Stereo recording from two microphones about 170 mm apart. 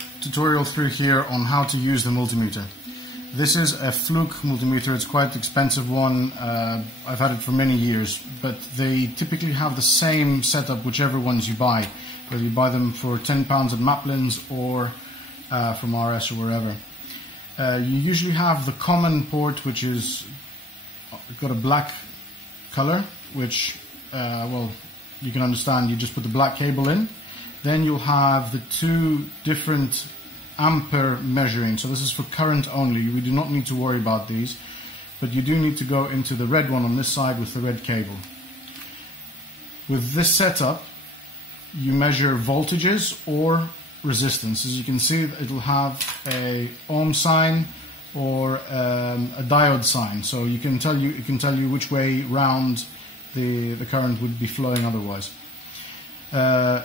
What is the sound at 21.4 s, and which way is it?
Speech, 30° left (ahead or behind).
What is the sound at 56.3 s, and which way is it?
Speech, 35° left (ahead or behind).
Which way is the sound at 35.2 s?
30° left (ahead or behind).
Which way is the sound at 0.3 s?
20° left (ahead or behind).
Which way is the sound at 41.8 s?
35° left (ahead or behind).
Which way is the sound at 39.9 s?
35° left (ahead or behind).